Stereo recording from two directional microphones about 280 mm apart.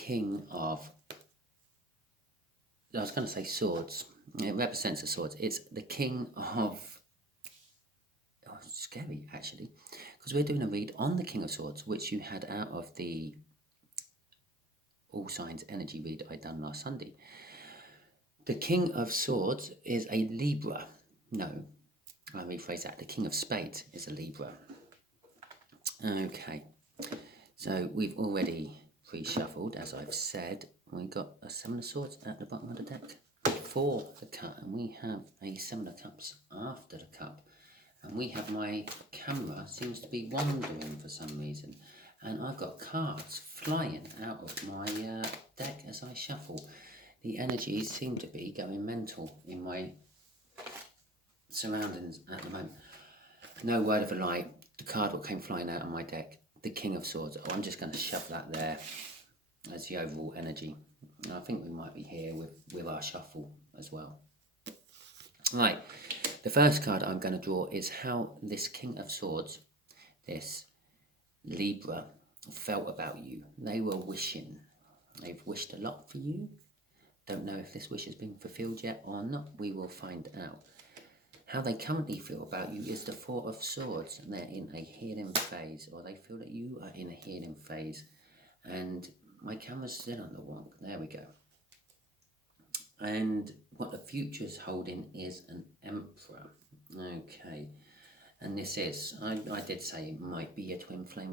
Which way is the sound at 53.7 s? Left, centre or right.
Right.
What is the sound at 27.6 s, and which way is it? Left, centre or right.
Speech, right.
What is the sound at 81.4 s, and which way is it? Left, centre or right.
Speech, right.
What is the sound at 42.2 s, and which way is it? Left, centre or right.
Speech, right.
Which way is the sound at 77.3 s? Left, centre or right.
Right.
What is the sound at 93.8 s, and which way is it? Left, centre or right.
Speech, right.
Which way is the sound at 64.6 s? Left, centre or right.
Right.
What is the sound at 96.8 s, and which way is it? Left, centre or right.
Speech, right.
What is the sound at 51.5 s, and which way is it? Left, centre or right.
Speech, right.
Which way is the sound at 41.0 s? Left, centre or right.
Right.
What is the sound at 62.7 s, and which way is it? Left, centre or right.
Speech, right.